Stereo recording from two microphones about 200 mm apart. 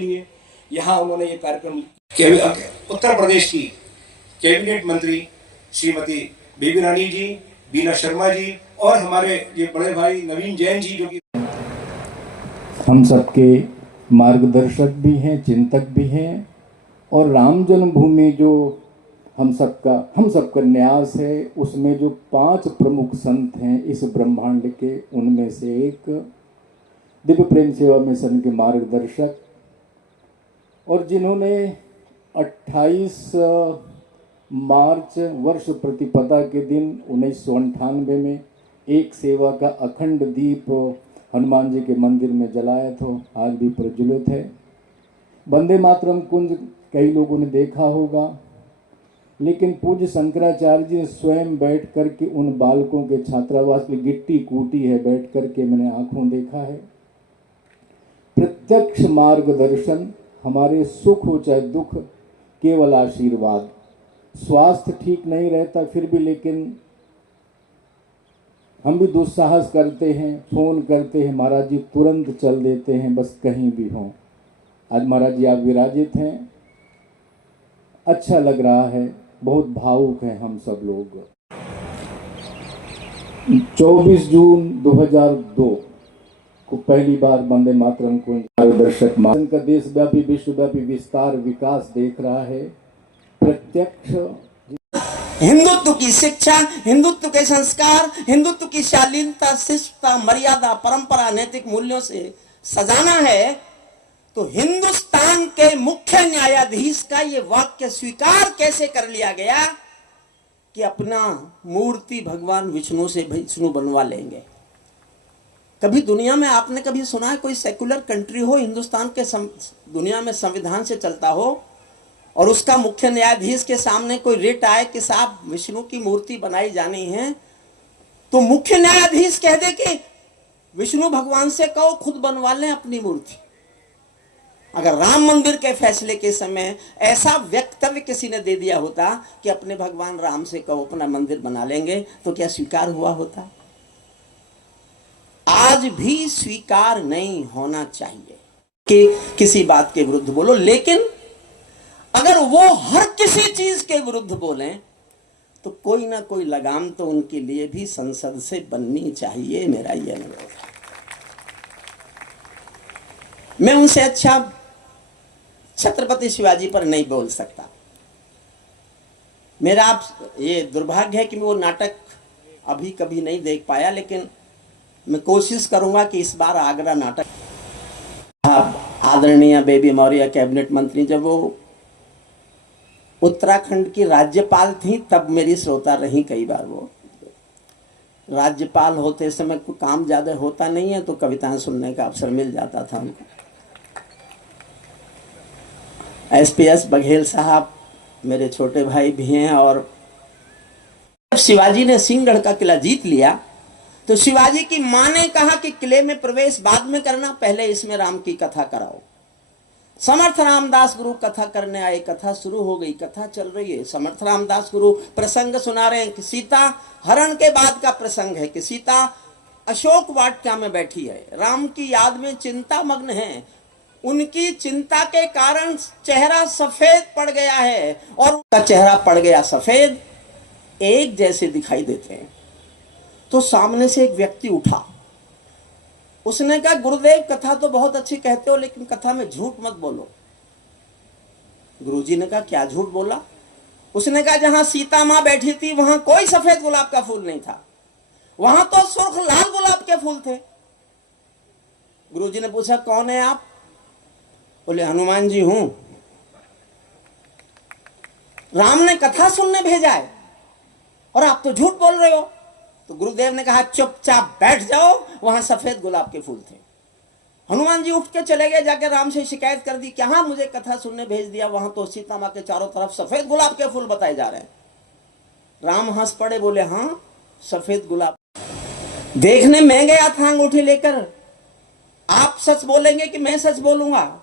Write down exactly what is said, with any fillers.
यहाँ उन्होंने ये कार्यक्रम उत्तर प्रदेश की कैबिनेट मंत्री श्रीमती बेबी रानी जी, बीना शर्मा जी और हमारे ये बड़े भाई नवीन जैन जी जो कि हम सबके मार्गदर्शक भी हैं, चिंतक भी हैं और राम जन्मभूमि जो हम सबका हम सबका न्यास है उसमें जो पांच प्रमुख संत हैं इस ब्रह्मांड के, उनमें से एक दिव्य प्रेम सेवा मिशन के मार्गदर्शक और जिन्होंने अट्ठाईस मार्च वर्ष प्रतिपदा के दिन उन्नीस सौ अंठानवे में एक सेवा का अखंड दीप हनुमान जी के मंदिर में जलाया था, आज भी प्रज्वलित है। वंदे मातरम कुंज कई लोगों ने देखा होगा, लेकिन पूज्य शंकराचार्य जी ने स्वयं बैठ कर के उन बालकों के छात्रावास में गिट्टी कूटी है, बैठ कर के मैंने आंखों देखा है। प्रत्यक्ष मार्गदर्शन, हमारे सुख हो चाहे दुख केवल आशीर्वाद। स्वास्थ्य ठीक नहीं रहता फिर भी लेकिन हम भी दुस्साहस करते हैं, फ़ोन करते हैं, महाराज जी तुरंत चल देते हैं बस कहीं भी हों। आज महाराज जी आप विराजित हैं, अच्छा लग रहा है, बहुत भावुक हैं हम सब लोग। चौबीस जून दो हज़ार दो को पहली बार वंदे मातरम को मार्गदर्शक मार्ग का देशव्यापी विश्वव्यापी विस्तार विकास देख रहा है। प्रत्यक्ष हिंदुत्व की शिक्षा, हिंदुत्व के संस्कार, हिंदुत्व की शालीनता, शिष्टता, मर्यादा, परंपरा, नैतिक मूल्यों से सजाना है तो हिंदुस्तान के मुख्य न्यायाधीश का ये वाक्य स्वीकार कैसे कर लिया गया कि अपना मूर्ति भगवान विष्णु से विष्णु बनवा लेंगे। कभी दुनिया में आपने कभी सुना है कोई सेकुलर कंट्री हो, हिंदुस्तान के सम, दुनिया में संविधान से चलता हो और उसका मुख्य न्यायाधीश के सामने कोई रिट आए कि साहब विष्णु की मूर्ति बनाई जानी है, तो मुख्य न्यायाधीश कह दे कि विष्णु भगवान से कहो खुद बनवा लें अपनी मूर्ति। अगर राम मंदिर के फैसले के समय ऐसा वक्तव्य किसी ने दे दिया होता कि अपने भगवान राम से कहो अपना मंदिर बना लेंगे, तो क्या स्वीकार हुआ होता? आज भी स्वीकार नहीं होना चाहिए कि किसी बात के विरुद्ध बोलो, लेकिन अगर वो हर किसी चीज के विरुद्ध बोलें तो कोई ना कोई लगाम तो उनके लिए भी संसद से बननी चाहिए। मेरा यह अनुरोध है। मैं उनसे अच्छा छत्रपति शिवाजी पर नहीं बोल सकता। मेरा आप ये दुर्भाग्य है कि मैं वो नाटक अभी कभी नहीं देख पाया, लेकिन मैं कोशिश करूंगा कि इस बार आगरा नाटक। आदरणीय बेबी मौर्य कैबिनेट मंत्री जब वो उत्तराखंड की राज्यपाल थी तब मेरी श्रोता रही कई बार। वो राज्यपाल होते समय कोई काम ज्यादा होता नहीं है तो कविताएं सुनने का अवसर मिल जाता था उनको। एसपीएस बघेल साहब मेरे छोटे भाई भी हैं और जब शिवाजी ने सिंहगढ़ का किला जीत लिया तो शिवाजी की मां ने कहा कि किले में प्रवेश बाद में करना, पहले इसमें राम की कथा कराओ। समर्थ रामदास गुरु कथा करने आए, कथा शुरू हो गई, कथा चल रही है। समर्थ रामदास गुरु प्रसंग सुना रहे हैं कि सीता हरण के बाद का प्रसंग है कि सीता अशोक वाटिका में बैठी है, राम की याद में चिंता मग्न है, उनकी चिंता के कारण चेहरा सफेद पड़ गया है और उनका चेहरा पड़ गया सफेद, एक जैसे दिखाई देते हैं। तो सामने से एक व्यक्ति उठा, उसने कहा गुरुदेव कथा तो बहुत अच्छी कहते हो लेकिन कथा में झूठ मत बोलो। गुरुजी ने कहा क्या झूठ बोला? उसने कहा जहां सीता मां बैठी थी वहां कोई सफेद गुलाब का फूल नहीं था, वहां तो सुर्ख लाल गुलाब के फूल थे। गुरुजी ने पूछा कौन है आप? बोले हनुमान जी हूं। राम ने कथा सुनने भेजा है और आप तो झूठ बोल रहे हो। तो गुरुदेव ने कहा चुपचाप बैठ जाओ, वहां सफेद गुलाब के फूल थे। हनुमान जी उठ के चले गए, जाके राम से शिकायत कर दी कि हाँ मुझे कथा सुनने भेज दिया, वहां तो सीता मां के चारों तरफ सफेद गुलाब के फूल बताए जा रहे हैं। राम हंस पड़े, बोले हाँ सफेद गुलाब देखने मैं गया था अंगूठी लेकर, आप सच बोलेंगे कि मैं सच बोलूंगा?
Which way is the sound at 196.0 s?
55° left (ahead or behind).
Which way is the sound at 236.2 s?
60° left (ahead or behind).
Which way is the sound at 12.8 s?
40° right (ahead or behind).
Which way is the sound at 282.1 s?
55° left (ahead or behind).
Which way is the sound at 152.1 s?
55° left (ahead or behind).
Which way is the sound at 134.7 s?
55° left (ahead or behind).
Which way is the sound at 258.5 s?
55° left (ahead or behind).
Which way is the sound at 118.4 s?
55° left (ahead or behind).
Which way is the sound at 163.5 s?
60° left (ahead or behind).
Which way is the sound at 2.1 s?
25° right (ahead or behind).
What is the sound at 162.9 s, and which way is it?
Boiling, 10° right (ahead or behind).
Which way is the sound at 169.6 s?
55° left (ahead or behind).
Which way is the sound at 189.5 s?
60° left (ahead or behind).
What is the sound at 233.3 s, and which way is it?
Speech, 60° left (ahead or behind).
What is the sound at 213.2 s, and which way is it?
Speech, 55° left (ahead or behind).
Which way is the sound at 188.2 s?
55° left (ahead or behind).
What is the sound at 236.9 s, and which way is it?
Speech, 60° left (ahead or behind).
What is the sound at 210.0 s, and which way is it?
A woman's voice, 55° left (ahead or behind).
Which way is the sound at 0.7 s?
50° left (ahead or behind).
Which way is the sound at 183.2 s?
55° left (ahead or behind).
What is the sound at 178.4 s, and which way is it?
Speech, 60° left (ahead or behind).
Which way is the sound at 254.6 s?
55° left (ahead or behind).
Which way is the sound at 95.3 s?
55° left (ahead or behind).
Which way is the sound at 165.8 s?
60° left (ahead or behind).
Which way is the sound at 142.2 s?
55° left (ahead or behind).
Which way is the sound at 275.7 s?
55° left (ahead or behind).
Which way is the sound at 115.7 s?
55° left (ahead or behind).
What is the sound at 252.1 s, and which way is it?
Speech, 60° left (ahead or behind).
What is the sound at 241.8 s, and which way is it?
Speech, 60° left (ahead or behind).